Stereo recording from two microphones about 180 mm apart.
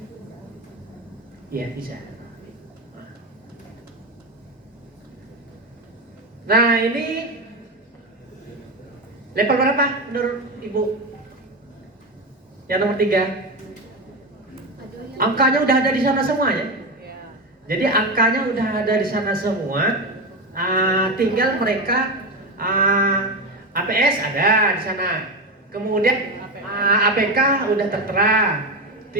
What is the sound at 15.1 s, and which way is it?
A woman's voice, 55° right (ahead or behind).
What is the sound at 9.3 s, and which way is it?
A woman's voice, 55° right (ahead or behind).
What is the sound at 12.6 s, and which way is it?
Speech, 55° right (ahead or behind).